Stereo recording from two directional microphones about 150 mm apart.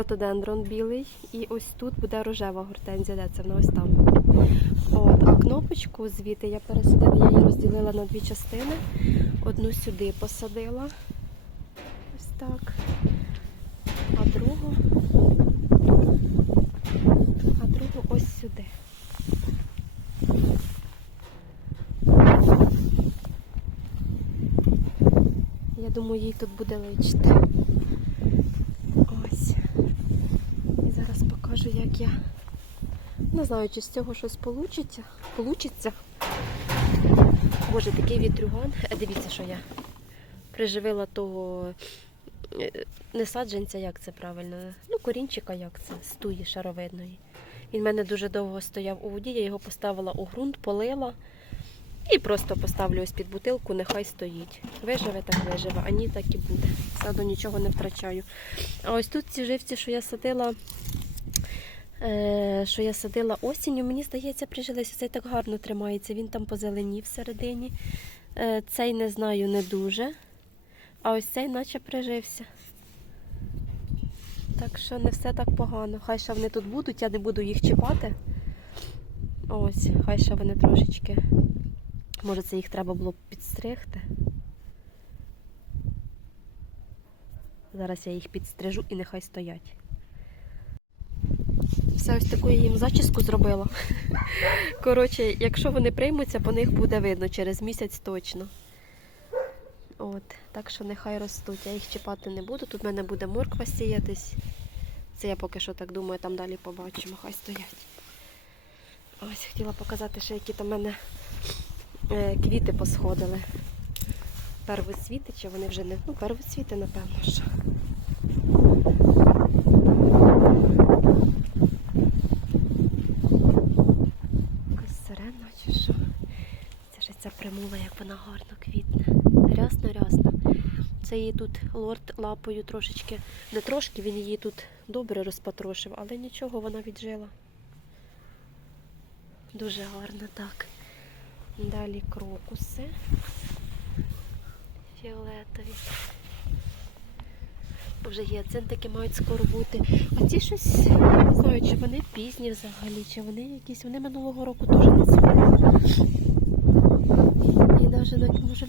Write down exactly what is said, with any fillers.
Фотодендрон білий, і ось тут буде рожева гортензія, де це вона ось там. От, а кнопочку звідти я пересадила, я її розділила на дві частини. Одну сюди посадила, ось так, а другу, а другу ось сюди. Я думаю, їй тут буде личити. Ось. І зараз покажу, як я... Не знаю, чи з цього щось получиться. Получиться. Боже, такий вітрюган. А дивіться, що я приживила того... Не саджанця, як це правильно? Ну, корінчика, як це? Стуї шаровидної. Він в мене дуже довго стояв у воді. Я його поставила у ґрунт, полила. І просто поставлю ось під бутилку, нехай стоїть. Виживе, так виживе, а ні, так і буде. Саду нічого не втрачаю. А ось тут ці живці, що я садила, е, що я садила осінню, мені здається, прижилися. Цей так гарно тримається, він там позеленів всередині. Е, цей, не знаю, не дуже. А ось цей наче прижився. Так що не все так погано. Хай ще вони тут будуть, я не буду їх чіпати. Ось, хай ще вони трошечки... Може, це їх треба було підстригти. Зараз я їх підстрижу і нехай стоять. Все, ось таку я їм зачіску зробила. Коротше, якщо вони приймуться, по них буде видно через місяць точно. От, так що нехай ростуть. Я їх чіпати не буду. Тут в мене буде морква сіятись. Це я поки що так думаю, там далі побачимо. Хай стоять. Ось, хотіла показати ще, які там в мене квіти посходили. Первоцвіти, чи вони вже не... Ну, первоцвіти, напевно, що. Якась сирена, чи що. Це ж ця примула, як вона гарно квітне. Рясно-рясно. Це її тут лорд лапою трошечки, не трошки, він її тут добре розпотрошив, але нічого, вона віджила. Дуже гарно, так. Далі крокуси фіолетові. Вже гіацинтики мають скоро бути. А ці щось, я не знаю, чи вони пізні взагалі, чи вони якісь, вони минулого року теж не цвіли. І навіть, може,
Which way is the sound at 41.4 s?
5° right (ahead or behind).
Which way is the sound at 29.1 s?
15° left (ahead or behind).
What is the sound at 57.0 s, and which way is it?
Speech, 15° left (ahead or behind).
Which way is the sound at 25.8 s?
15° left (ahead or behind).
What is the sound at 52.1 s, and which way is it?
Speech, 5° left (ahead or behind).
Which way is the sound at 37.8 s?
5° left (ahead or behind).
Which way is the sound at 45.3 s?
10° left (ahead or behind).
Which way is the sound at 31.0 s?
30° left (ahead or behind).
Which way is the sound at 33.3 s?
25° left (ahead or behind).